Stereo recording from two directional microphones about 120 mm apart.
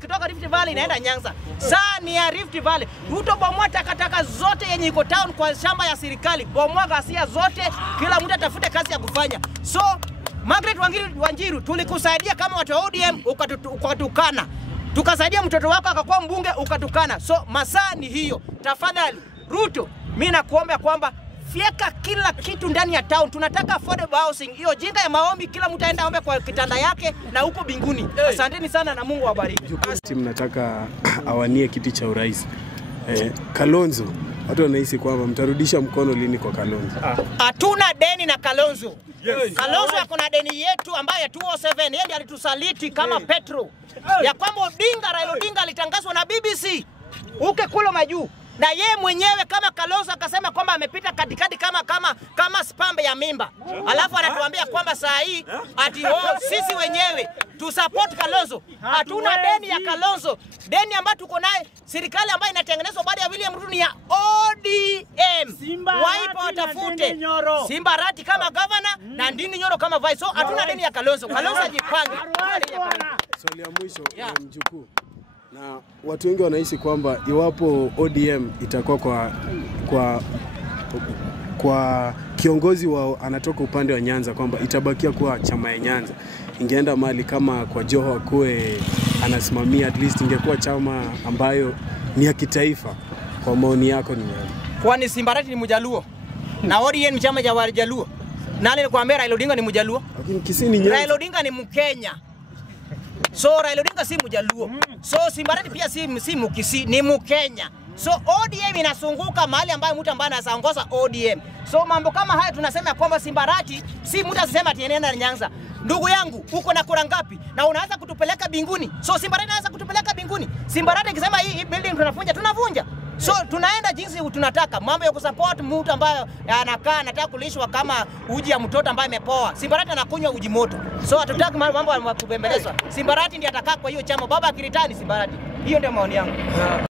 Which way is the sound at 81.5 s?
30° left (ahead or behind).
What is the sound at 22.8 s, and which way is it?
Speech, 5° right (ahead or behind).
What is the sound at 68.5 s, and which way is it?
Speech, centre (ahead or behind).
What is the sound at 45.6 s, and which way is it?
Speech, 5° right (ahead or behind).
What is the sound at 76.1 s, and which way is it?
Speech, 30° left (ahead or behind).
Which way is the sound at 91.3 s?
30° left (ahead or behind).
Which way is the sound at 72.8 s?
25° right (ahead or behind).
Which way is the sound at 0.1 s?
Centre (ahead or behind).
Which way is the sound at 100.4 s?
25° left (ahead or behind).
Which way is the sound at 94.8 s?
Centre (ahead or behind).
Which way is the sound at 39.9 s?
Centre (ahead or behind).